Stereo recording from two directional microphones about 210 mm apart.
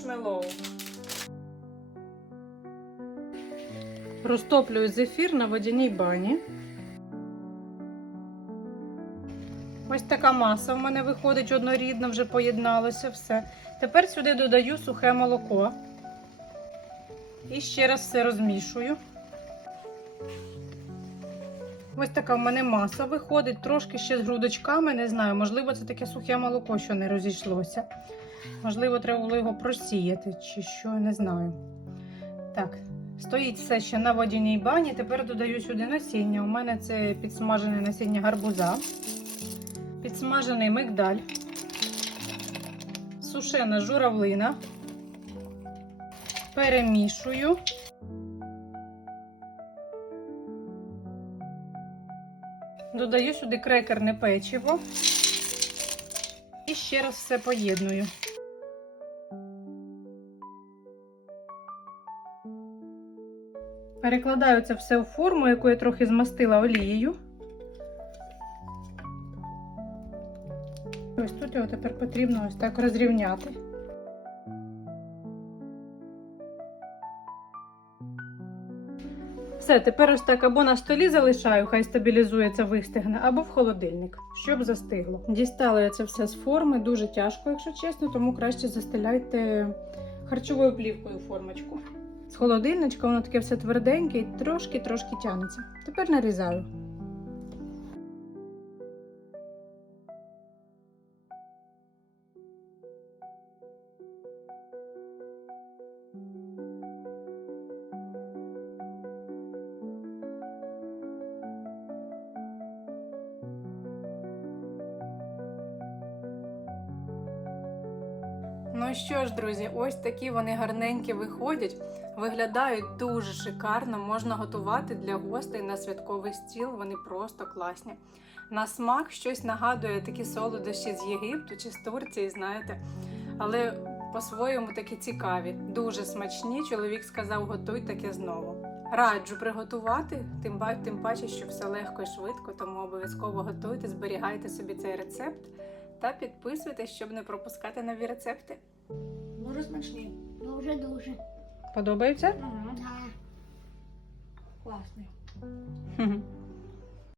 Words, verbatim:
маршмеллоу. Розтоплюю зефір на водяній бані. Ось така маса в мене виходить однорідна, вже поєдналося все. Тепер сюди додаю сухе молоко. І ще раз все розмішую. Ось така в мене маса виходить, трошки ще з грудочками, не знаю, можливо це таке сухе молоко, що не розійшлося. Можливо, треба було його просіяти, чи що, не знаю. Так, стоїть все ще на водяній бані, тепер додаю сюди насіння. У мене це підсмажене насіння гарбуза, підсмажений мигдаль, сушена журавлина. Перемішую. Додаю сюди крекерне печиво і ще раз все поєдную. Перекладаю це все в форму, яку я трохи змастила олією. Ось тут його тепер потрібно ось так розрівняти. Все, тепер ось так або на столі залишаю, хай стабілізується, вистигне, або в холодильник, щоб застигло. Дістала я це все з форми, дуже тяжко, якщо чесно, тому краще застеляйте харчовою плівкою формочку. З холодильничка воно таке все тверденьке і трошки-трошки тягнеться. Тепер нарізаю. Ну що ж, друзі, ось такі вони гарненькі виходять, виглядають дуже шикарно, можна готувати для гостей на святковий стіл, вони просто класні. На смак щось нагадує такі солодощі з Єгипту чи з Турції, знаєте, але по-своєму такі цікаві, дуже смачні, чоловік сказав, готуй таке знову. Раджу приготувати, тим, тим паче, що все легко і швидко, тому обов'язково готуйте, зберігайте собі цей рецепт та підписуйтесь, щоб не пропускати нові рецепти. Дуже смачні. Дуже-дуже. Подобається? Так. Класний.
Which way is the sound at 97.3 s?
20° left (ahead or behind).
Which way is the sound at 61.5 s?
Centre (ahead or behind).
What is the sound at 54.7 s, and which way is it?
Music, 5° left (ahead or behind).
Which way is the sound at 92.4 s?
15° right (ahead or behind).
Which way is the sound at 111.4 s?
5° right (ahead or behind).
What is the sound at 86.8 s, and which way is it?
Speech, 5° left (ahead or behind).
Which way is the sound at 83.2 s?
20° left (ahead or behind).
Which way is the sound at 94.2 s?
Centre (ahead or behind).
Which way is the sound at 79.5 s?
20° left (ahead or behind).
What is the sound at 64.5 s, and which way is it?
Speech, 10° right (ahead or behind).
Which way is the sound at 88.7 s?
15° right (ahead or behind).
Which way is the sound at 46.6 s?
20° left (ahead or behind).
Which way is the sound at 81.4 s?
10° right (ahead or behind).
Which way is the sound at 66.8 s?
20° left (ahead or behind).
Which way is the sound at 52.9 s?
20° left (ahead or behind).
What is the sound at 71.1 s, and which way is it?
Speech, 5° left (ahead or behind).